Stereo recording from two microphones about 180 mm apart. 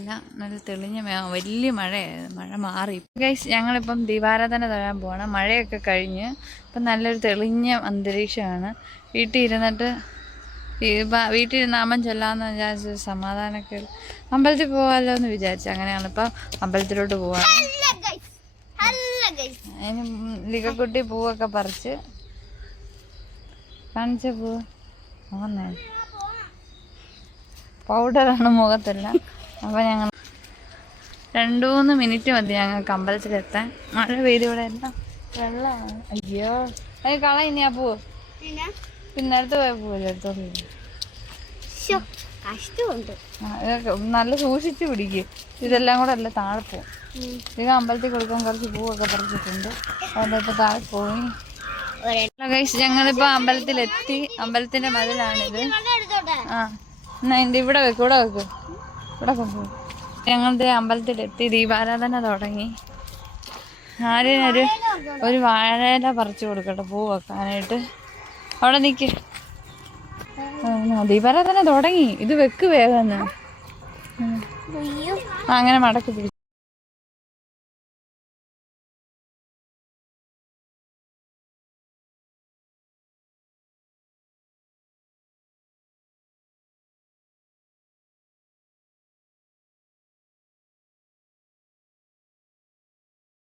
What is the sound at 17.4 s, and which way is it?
A child's voice, 40° right (ahead or behind).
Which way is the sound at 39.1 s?
20° left (ahead or behind).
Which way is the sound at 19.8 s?
15° left (ahead or behind).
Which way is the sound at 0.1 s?
Centre (ahead or behind).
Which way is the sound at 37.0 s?
30° left (ahead or behind).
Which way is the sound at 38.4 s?
5° left (ahead or behind).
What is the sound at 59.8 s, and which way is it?
A woman's voice, centre (ahead or behind).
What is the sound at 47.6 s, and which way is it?
Speech, 20° left (ahead or behind).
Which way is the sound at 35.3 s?
45° left (ahead or behind).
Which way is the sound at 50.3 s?
25° left (ahead or behind).